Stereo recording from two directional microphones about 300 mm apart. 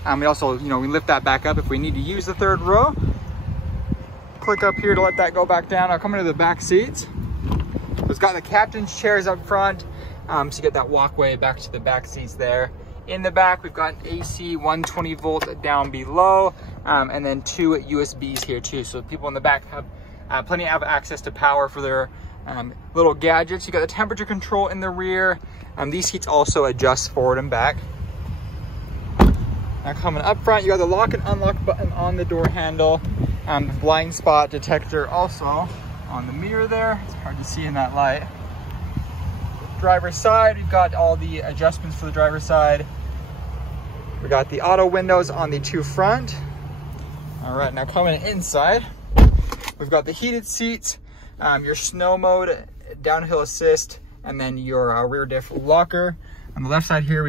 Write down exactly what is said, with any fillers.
Um, we also, you know, we lift that back up if we need to use the third row. Click up here to let that go back down. I'll come into the back seats. So it's got the captain's chairs up front. Um, so you get that walkway back to the back seats there. In the back, we've got an A C one twenty volt down below, um, and then two U S Bs here too. So people in the back have uh, plenty of access to power for their um, little gadgets. You got the temperature control in the rear. Um, these seats also adjust forward and back. Now coming up front, you got the lock and unlock button on the door handle. Um, the blind spot detector also on the mirror there. It's hard to see in that light. Driver's side, we've got all the adjustments for the driver's side. We got the auto windows on the two front. All right, now coming inside, we've got the heated seats, um, your snow mode, downhill assist, and then your uh, rear diff locker. On the left side here,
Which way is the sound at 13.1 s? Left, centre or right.
Centre.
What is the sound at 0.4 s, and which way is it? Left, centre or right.
Speech, centre.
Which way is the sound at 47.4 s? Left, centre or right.
Centre.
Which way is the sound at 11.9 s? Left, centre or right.
Centre.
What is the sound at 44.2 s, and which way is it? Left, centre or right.
A man's voice, centre.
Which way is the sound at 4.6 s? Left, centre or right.
Centre.